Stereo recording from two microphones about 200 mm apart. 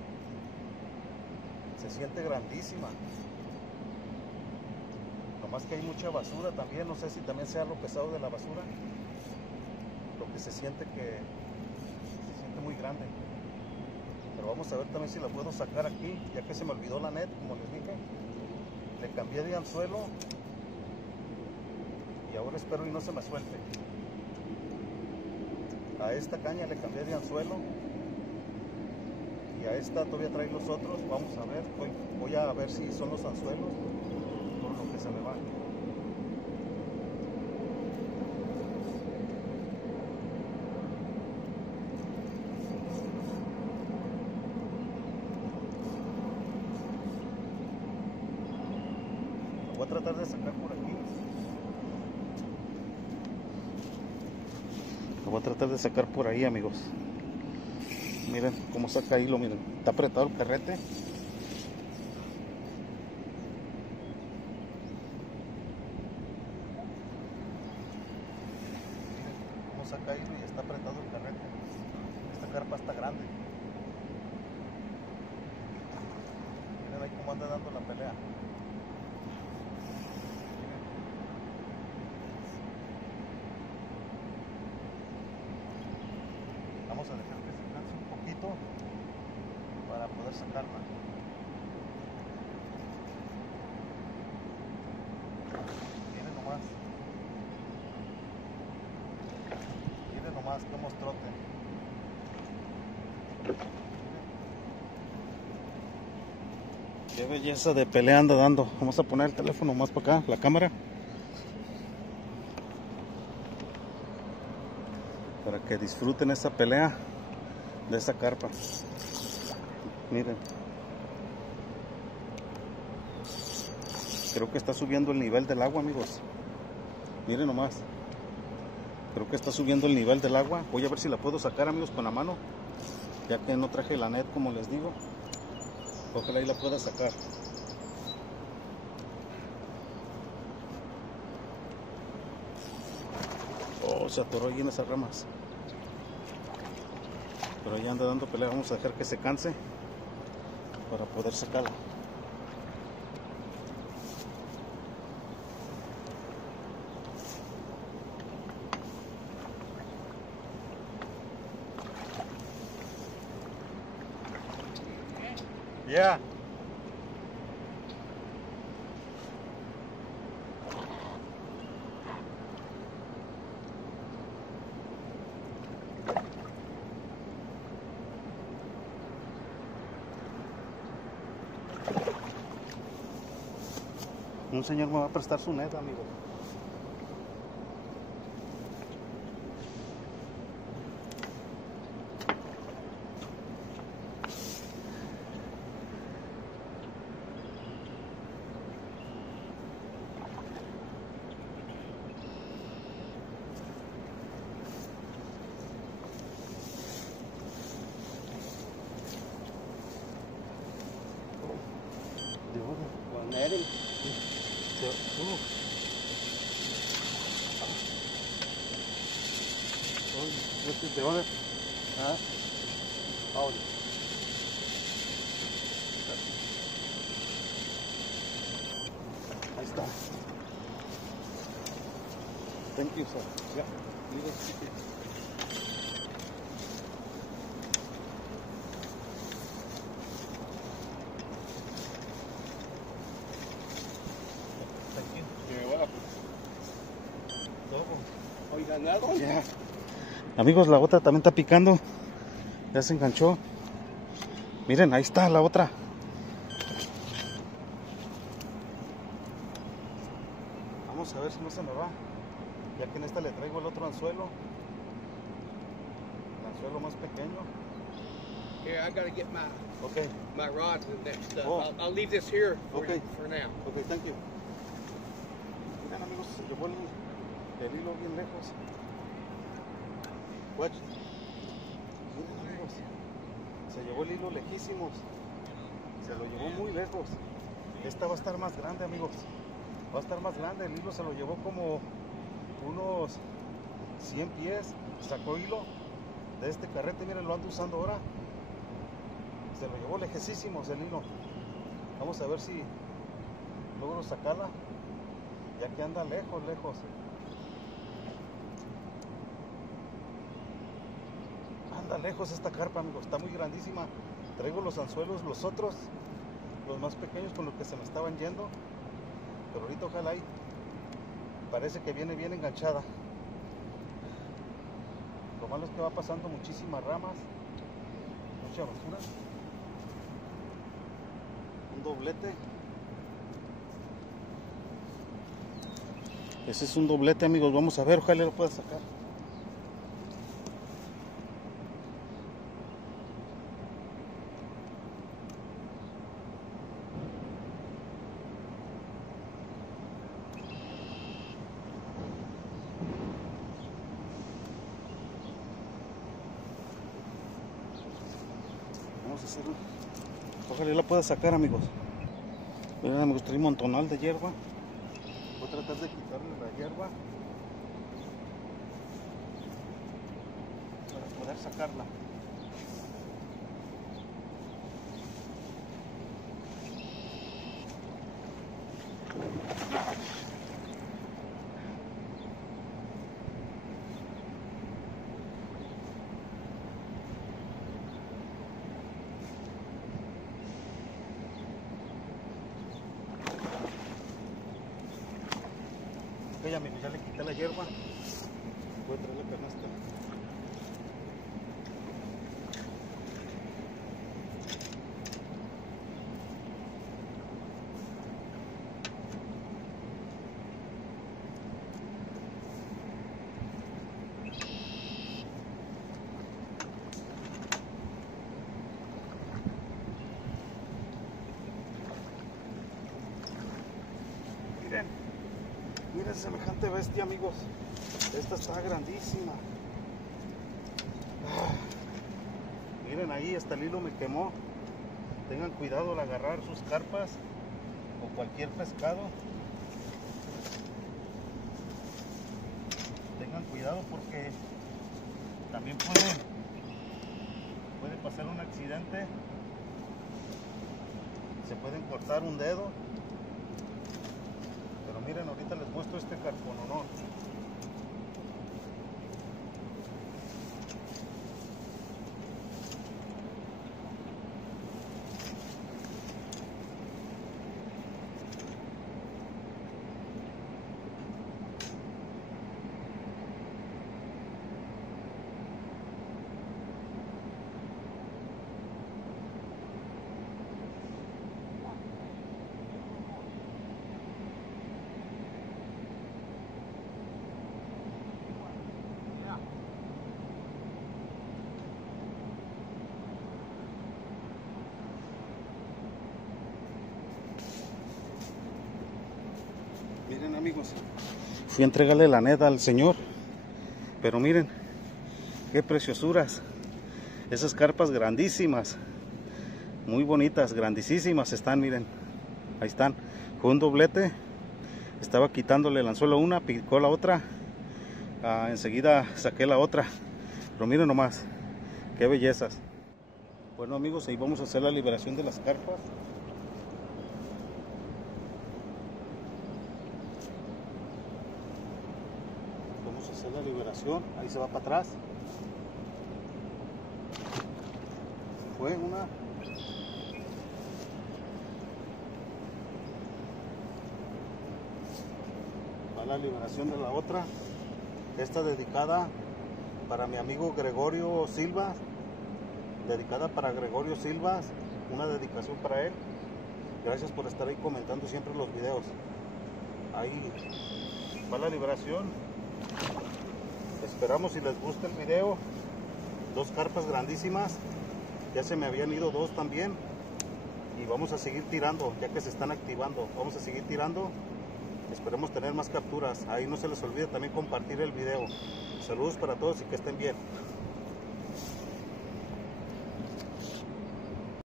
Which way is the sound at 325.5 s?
20° left (ahead or behind).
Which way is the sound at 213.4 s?
25° right (ahead or behind).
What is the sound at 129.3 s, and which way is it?
Speech, 25° left (ahead or behind).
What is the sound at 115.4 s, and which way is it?
Speech, 15° left (ahead or behind).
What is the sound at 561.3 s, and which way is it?
Speech, 5° left (ahead or behind).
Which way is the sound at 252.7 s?
15° left (ahead or behind).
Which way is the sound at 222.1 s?
25° right (ahead or behind).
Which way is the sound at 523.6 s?
15° left (ahead or behind).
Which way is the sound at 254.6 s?
Centre (ahead or behind).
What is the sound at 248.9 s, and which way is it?
Speech, 40° left (ahead or behind).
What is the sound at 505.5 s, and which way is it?
Speech, 5° left (ahead or behind).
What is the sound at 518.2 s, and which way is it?
Speech, 5° left (ahead or behind).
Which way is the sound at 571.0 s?
15° left (ahead or behind).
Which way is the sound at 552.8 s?
15° left (ahead or behind).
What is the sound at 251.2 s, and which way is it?
Speech, 30° left (ahead or behind).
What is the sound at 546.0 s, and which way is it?
Speech, 25° left (ahead or behind).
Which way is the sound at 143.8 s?
25° left (ahead or behind).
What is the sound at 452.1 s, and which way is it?
Speech, 15° left (ahead or behind).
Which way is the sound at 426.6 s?
20° left (ahead or behind).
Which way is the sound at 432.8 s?
15° left (ahead or behind).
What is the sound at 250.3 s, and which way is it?
A man's voice, 25° left (ahead or behind).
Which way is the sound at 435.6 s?
5° left (ahead or behind).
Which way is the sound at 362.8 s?
25° left (ahead or behind).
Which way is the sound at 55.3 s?
10° left (ahead or behind).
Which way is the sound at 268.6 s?
70° left (ahead or behind).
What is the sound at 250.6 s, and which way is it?
Speech, 10° left (ahead or behind).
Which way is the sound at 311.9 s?
20° left (ahead or behind).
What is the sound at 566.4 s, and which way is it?
Speech, 15° left (ahead or behind).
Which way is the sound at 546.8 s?
10° left (ahead or behind).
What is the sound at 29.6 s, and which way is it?
Speech, 15° left (ahead or behind).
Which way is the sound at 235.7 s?
25° right (ahead or behind).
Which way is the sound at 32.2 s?
15° left (ahead or behind).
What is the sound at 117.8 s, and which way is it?
Speech, 20° left (ahead or behind).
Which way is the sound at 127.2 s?
25° left (ahead or behind).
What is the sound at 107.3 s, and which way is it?
Speech, 30° left (ahead or behind).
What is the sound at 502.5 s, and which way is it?
Speech, 35° left (ahead or behind).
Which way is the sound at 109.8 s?
25° left (ahead or behind).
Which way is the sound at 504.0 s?
5° left (ahead or behind).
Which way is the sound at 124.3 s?
10° left (ahead or behind).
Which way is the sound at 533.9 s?
15° left (ahead or behind).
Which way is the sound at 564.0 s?
15° left (ahead or behind).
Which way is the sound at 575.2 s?
15° left (ahead or behind).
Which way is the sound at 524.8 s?
40° left (ahead or behind).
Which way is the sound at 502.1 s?
15° left (ahead or behind).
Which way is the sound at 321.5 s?
20° left (ahead or behind).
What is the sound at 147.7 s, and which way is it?
Speech, 20° left (ahead or behind).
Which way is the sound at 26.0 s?
15° left (ahead or behind).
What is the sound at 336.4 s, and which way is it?
Speech, 35° left (ahead or behind).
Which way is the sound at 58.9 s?
20° left (ahead or behind).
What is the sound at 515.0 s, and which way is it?
Speech, 5° left (ahead or behind).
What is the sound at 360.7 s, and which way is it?
Speech, 40° left (ahead or behind).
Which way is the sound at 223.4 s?
25° right (ahead or behind).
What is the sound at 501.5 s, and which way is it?
Speech, 30° left (ahead or behind).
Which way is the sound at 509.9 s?
5° left (ahead or behind).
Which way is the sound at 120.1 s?
15° left (ahead or behind).